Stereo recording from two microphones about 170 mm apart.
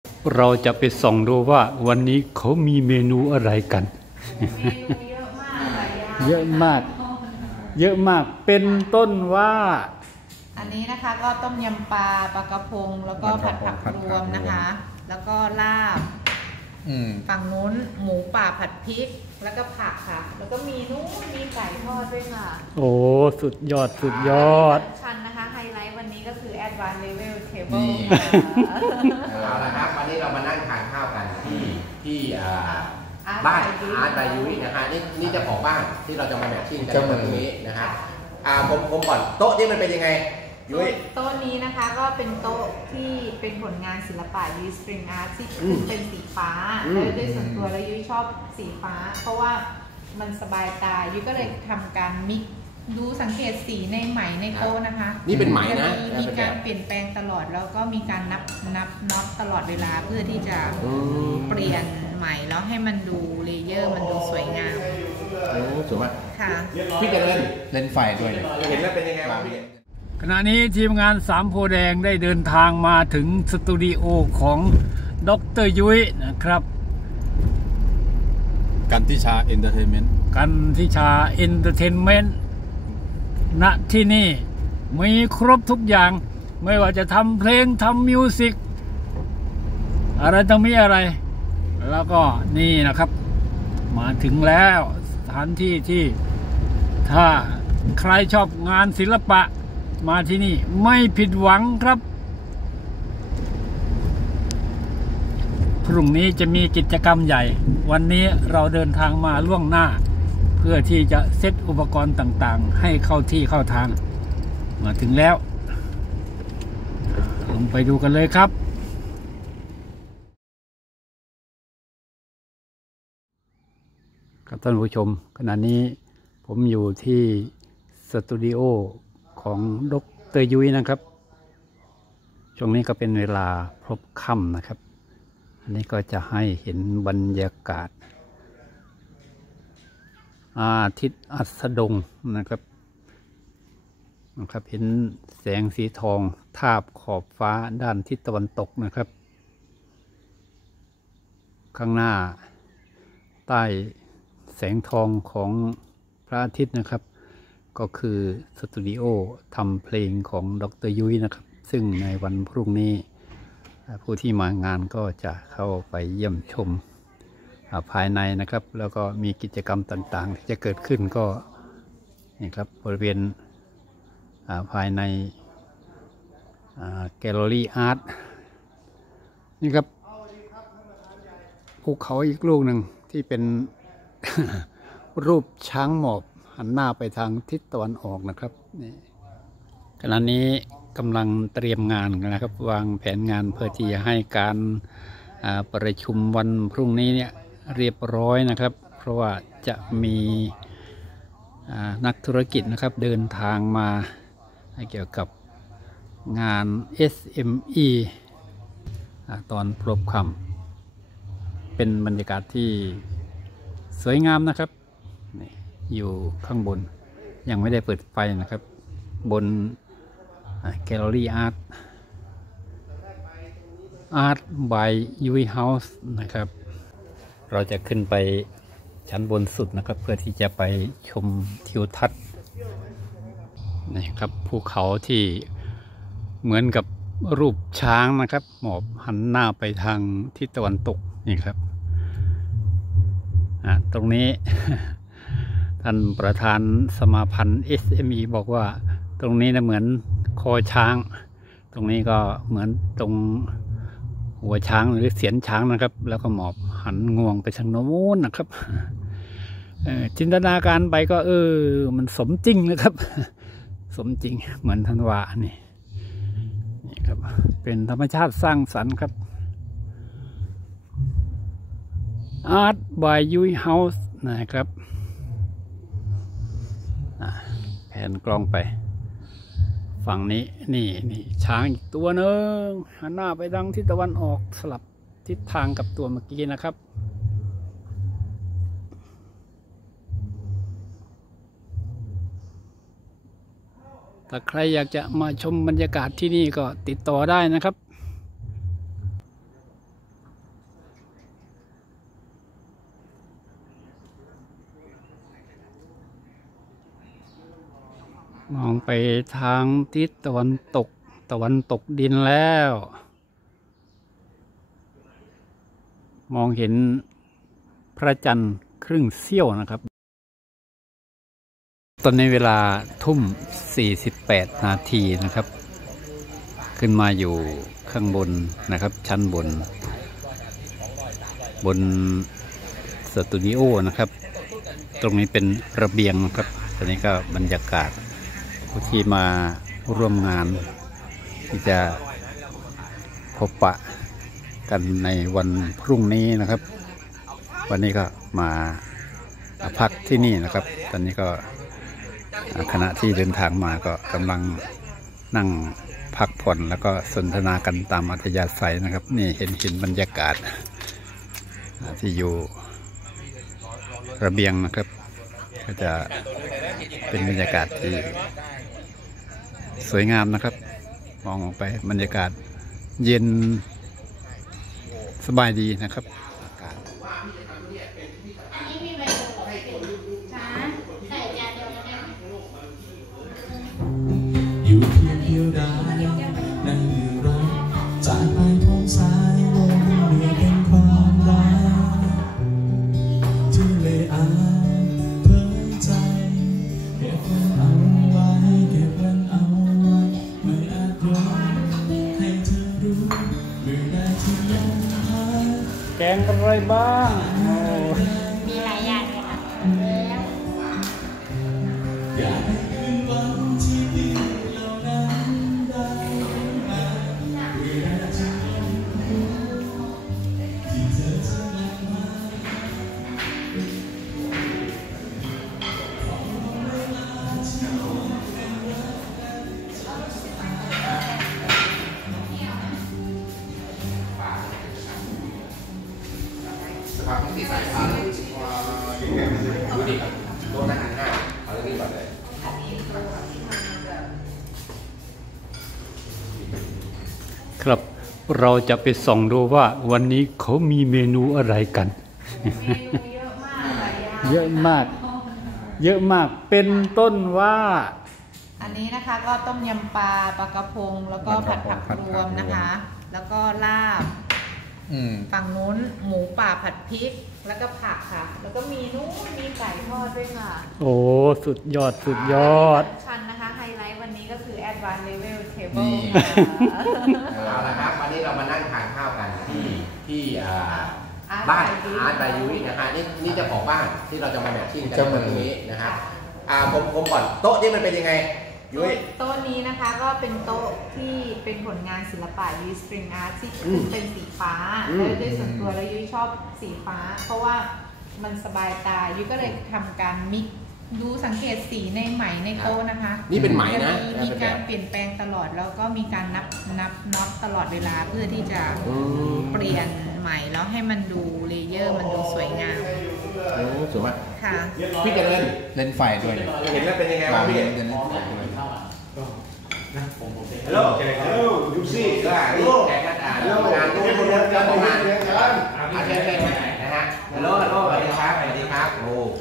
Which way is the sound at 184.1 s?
Centre (ahead or behind).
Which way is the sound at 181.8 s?
10° left (ahead or behind).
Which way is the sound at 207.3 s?
5° left (ahead or behind).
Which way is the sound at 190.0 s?
Centre (ahead or behind).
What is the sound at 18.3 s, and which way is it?
A woman's voice, 90° right.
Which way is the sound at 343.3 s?
15° left (ahead or behind).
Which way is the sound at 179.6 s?
5° left (ahead or behind).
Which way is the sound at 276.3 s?
20° left (ahead or behind).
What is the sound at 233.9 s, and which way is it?
Speech, 5° left (ahead or behind).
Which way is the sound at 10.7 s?
20° right (ahead or behind).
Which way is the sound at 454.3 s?
20° left (ahead or behind).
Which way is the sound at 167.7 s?
15° left (ahead or behind).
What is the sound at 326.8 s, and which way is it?
Speech, 5° left (ahead or behind).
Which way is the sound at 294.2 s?
Centre (ahead or behind).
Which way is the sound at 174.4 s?
5° left (ahead or behind).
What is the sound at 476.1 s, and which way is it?
Speech, 5° right (ahead or behind).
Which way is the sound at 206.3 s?
Centre (ahead or behind).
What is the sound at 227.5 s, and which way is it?
Speech, 10° left (ahead or behind).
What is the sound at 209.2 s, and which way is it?
Speech, 25° left (ahead or behind).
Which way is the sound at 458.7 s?
20° right (ahead or behind).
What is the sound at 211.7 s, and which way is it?
Speech, 20° left (ahead or behind).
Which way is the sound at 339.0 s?
15° left (ahead or behind).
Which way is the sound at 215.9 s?
15° left (ahead or behind).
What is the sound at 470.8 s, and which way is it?
Speech, 5° right (ahead or behind).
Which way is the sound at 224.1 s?
5° left (ahead or behind).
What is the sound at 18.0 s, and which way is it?
A woman's voice, 80° right.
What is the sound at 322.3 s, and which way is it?
Speech, 10° left (ahead or behind).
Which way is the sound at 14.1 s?
80° right.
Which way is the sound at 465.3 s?
90° right.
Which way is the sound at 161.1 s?
15° left (ahead or behind).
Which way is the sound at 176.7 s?
10° left (ahead or behind).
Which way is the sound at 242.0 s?
5° left (ahead or behind).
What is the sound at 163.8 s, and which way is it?
Speech, centre (ahead or behind).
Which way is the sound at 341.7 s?
10° left (ahead or behind).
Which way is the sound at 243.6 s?
5° left (ahead or behind).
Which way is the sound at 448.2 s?
Centre (ahead or behind).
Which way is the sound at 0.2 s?
Centre (ahead or behind).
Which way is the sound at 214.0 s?
20° left (ahead or behind).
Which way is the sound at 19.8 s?
70° right (ahead or behind).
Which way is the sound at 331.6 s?
5° left (ahead or behind).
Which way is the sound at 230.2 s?
10° left (ahead or behind).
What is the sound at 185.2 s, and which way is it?
Speech, centre (ahead or behind).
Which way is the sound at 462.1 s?
80° right.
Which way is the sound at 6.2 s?
20° left (ahead or behind).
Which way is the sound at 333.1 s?
10° left (ahead or behind).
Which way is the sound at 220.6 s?
Centre (ahead or behind).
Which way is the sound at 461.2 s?
35° right (ahead or behind).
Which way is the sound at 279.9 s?
10° left (ahead or behind).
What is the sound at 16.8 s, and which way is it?
A woman's voice, 70° left (ahead or behind).